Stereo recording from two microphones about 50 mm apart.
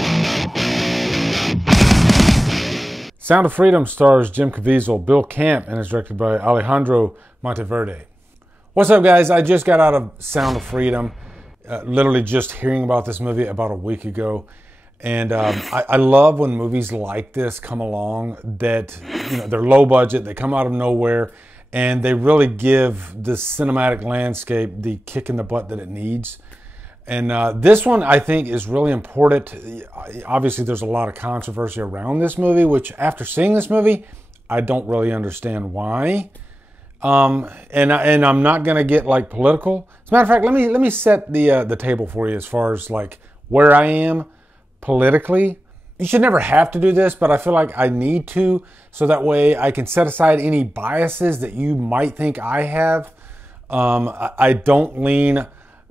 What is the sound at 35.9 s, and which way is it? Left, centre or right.
Speech, right.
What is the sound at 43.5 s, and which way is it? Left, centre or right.
Speech, right.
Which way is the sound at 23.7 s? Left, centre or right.
Right.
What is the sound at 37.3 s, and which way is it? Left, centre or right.
Speech, right.